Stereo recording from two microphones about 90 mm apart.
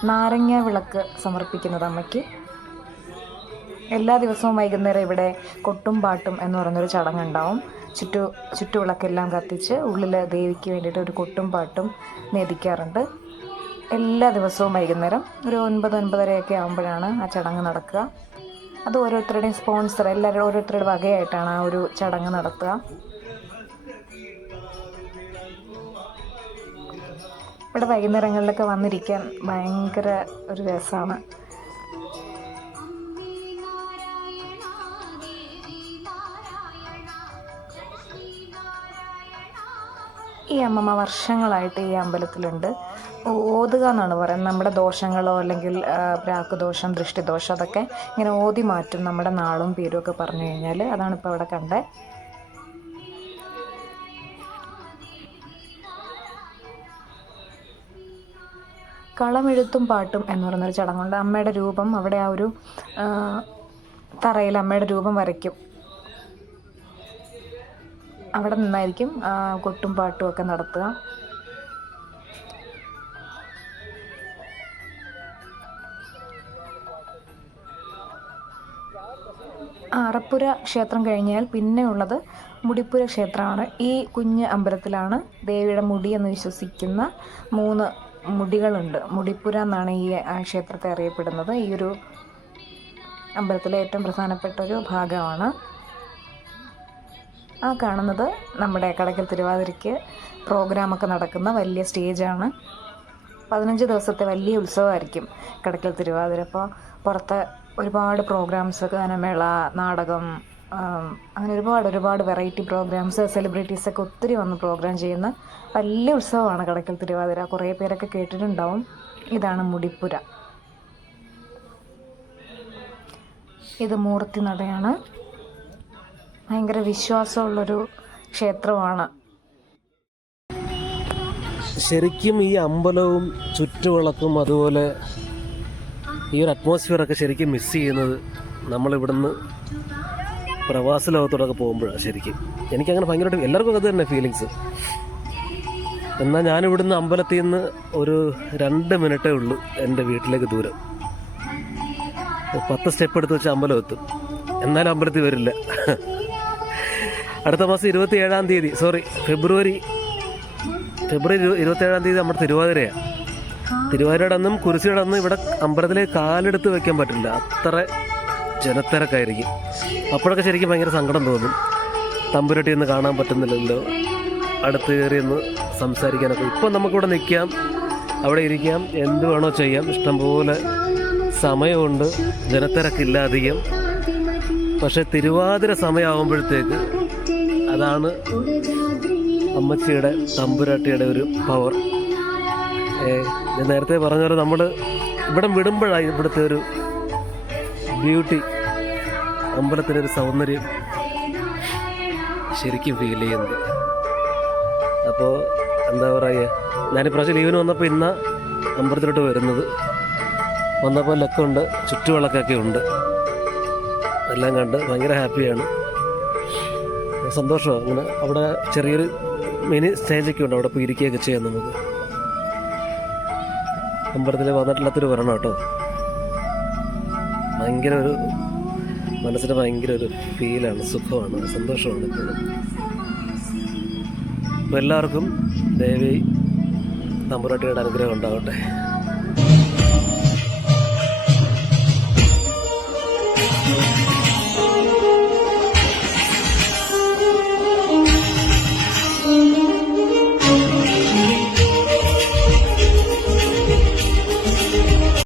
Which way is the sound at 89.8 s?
20° right (ahead or behind).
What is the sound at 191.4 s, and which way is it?
Speech, 30° left (ahead or behind).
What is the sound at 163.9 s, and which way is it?
A man's voice, 25° left (ahead or behind).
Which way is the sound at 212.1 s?
30° left (ahead or behind).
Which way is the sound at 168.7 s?
15° left (ahead or behind).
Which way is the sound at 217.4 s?
35° left (ahead or behind).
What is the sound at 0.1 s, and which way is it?
A woman's voice, 25° right (ahead or behind).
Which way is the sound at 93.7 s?
Centre (ahead or behind).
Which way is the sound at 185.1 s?
30° left (ahead or behind).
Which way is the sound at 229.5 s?
35° left (ahead or behind).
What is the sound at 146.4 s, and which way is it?
A man's voice, 40° left (ahead or behind).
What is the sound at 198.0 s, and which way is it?
A man's voice, 35° left (ahead or behind).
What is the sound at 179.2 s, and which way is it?
Speech, 35° left (ahead or behind).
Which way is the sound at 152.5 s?
30° left (ahead or behind).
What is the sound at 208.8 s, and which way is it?
Speech, 25° left (ahead or behind).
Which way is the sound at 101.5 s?
20° right (ahead or behind).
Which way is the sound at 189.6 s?
30° left (ahead or behind).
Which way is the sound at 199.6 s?
30° left (ahead or behind).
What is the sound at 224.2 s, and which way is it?
A man's voice, 40° left (ahead or behind).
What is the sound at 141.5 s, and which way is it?
A man's voice, 10° left (ahead or behind).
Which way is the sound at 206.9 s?
40° left (ahead or behind).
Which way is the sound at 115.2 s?
10° right (ahead or behind).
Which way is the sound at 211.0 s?
50° left (ahead or behind).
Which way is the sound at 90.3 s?
5° right (ahead or behind).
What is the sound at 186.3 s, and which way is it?
Music, centre (ahead or behind).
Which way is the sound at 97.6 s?
10° right (ahead or behind).